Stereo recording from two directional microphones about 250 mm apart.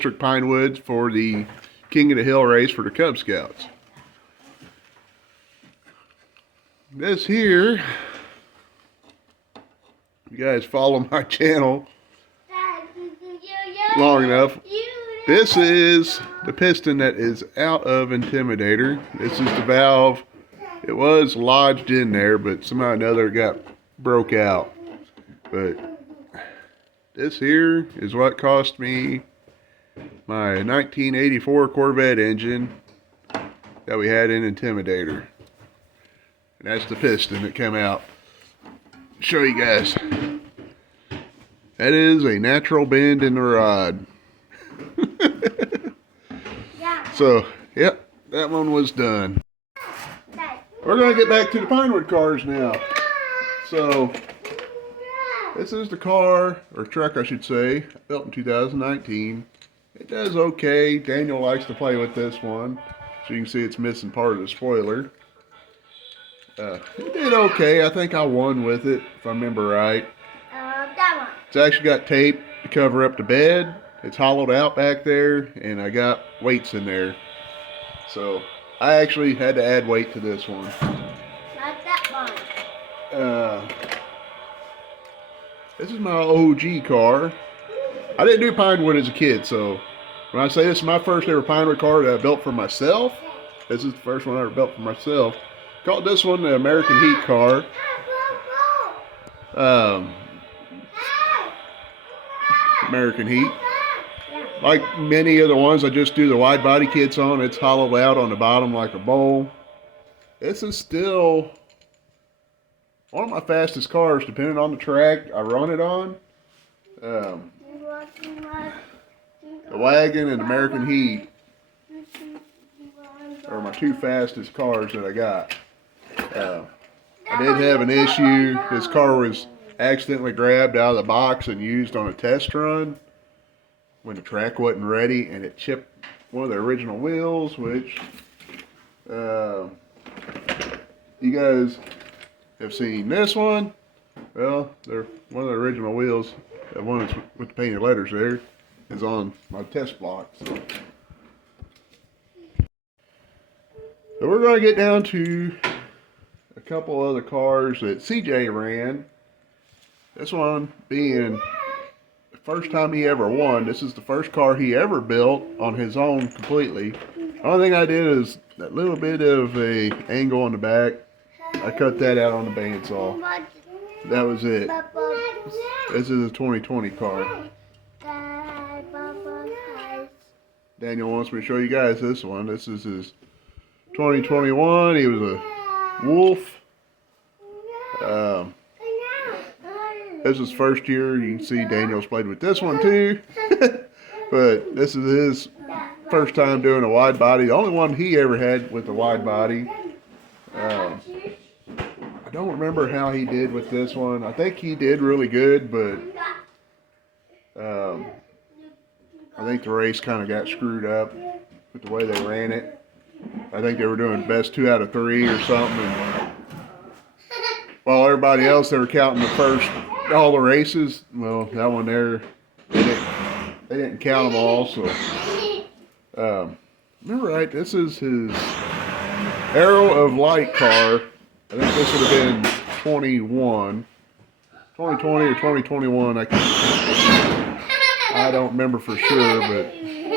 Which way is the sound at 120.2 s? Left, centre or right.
Right.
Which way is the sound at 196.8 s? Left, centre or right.
Right.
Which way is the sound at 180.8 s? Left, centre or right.
Right.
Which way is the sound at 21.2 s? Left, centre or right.
Right.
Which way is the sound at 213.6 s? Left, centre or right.
Right.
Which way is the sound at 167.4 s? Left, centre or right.
Right.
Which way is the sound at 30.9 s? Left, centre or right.
Right.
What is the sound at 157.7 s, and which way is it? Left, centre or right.
Speech, right.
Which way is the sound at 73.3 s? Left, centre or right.
Right.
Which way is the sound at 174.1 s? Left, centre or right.
Right.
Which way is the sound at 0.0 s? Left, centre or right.
Right.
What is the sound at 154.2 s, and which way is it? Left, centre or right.
Speech, right.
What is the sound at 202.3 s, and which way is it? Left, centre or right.
Speech, right.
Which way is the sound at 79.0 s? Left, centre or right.
Right.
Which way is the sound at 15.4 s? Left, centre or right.
Right.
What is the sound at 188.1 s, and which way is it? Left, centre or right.
Speech, right.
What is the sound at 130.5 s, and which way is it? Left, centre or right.
Speech, right.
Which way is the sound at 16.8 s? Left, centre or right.
Centre.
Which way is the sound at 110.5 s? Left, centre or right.
Right.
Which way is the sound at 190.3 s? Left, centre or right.
Right.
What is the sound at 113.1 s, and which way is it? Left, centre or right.
Speech, right.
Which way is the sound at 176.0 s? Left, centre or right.
Right.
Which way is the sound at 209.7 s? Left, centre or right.
Right.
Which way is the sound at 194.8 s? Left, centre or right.
Right.